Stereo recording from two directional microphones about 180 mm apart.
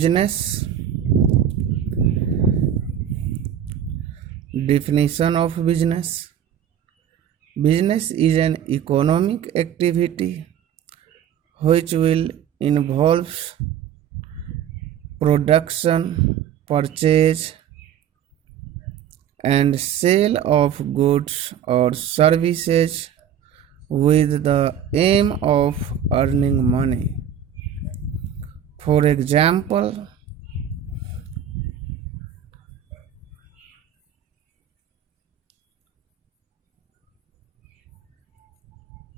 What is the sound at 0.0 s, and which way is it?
Speech, 30° right (ahead or behind).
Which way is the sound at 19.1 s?
35° right (ahead or behind).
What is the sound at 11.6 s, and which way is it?
Speech, 30° right (ahead or behind).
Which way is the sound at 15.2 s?
30° right (ahead or behind).